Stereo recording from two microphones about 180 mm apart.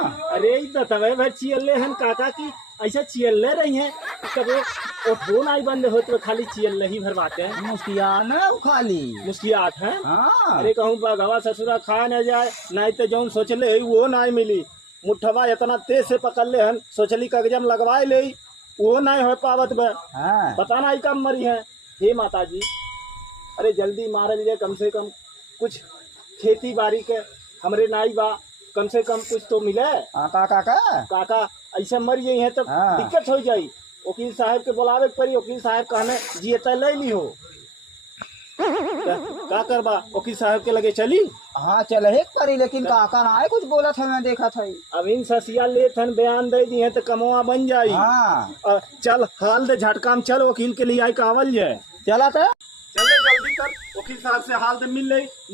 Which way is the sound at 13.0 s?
30° left (ahead or behind).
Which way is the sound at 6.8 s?
20° left (ahead or behind).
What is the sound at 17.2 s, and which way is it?
A man's voice, 30° left (ahead or behind).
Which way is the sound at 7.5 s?
Centre (ahead or behind).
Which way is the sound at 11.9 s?
20° left (ahead or behind).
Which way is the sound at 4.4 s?
Centre (ahead or behind).